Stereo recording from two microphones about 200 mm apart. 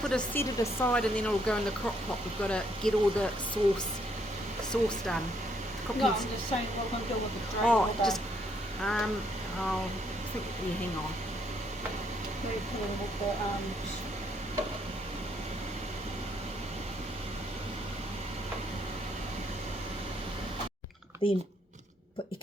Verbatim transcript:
Sort of set it aside and then it'll go in the crock pot. We've got to get all the sauce sauce done. No, I'm just saying what we're going to do with the drain. Oh, just, um, I'll think, yeah, hang on. Maybe put it with the, um, then put your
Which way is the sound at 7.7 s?
Centre (ahead or behind).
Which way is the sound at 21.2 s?
25° left (ahead or behind).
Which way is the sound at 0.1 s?
10° left (ahead or behind).